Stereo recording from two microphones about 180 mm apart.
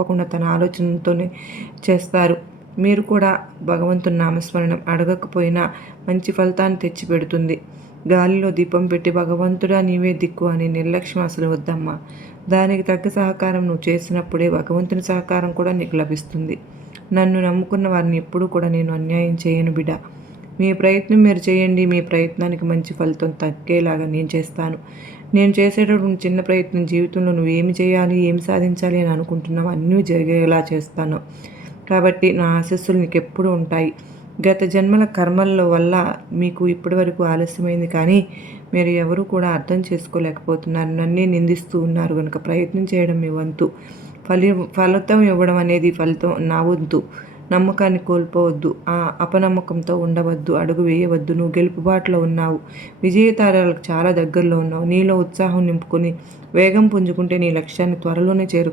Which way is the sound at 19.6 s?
50° right (ahead or behind).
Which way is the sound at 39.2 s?
45° right (ahead or behind).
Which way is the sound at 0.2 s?
45° right (ahead or behind).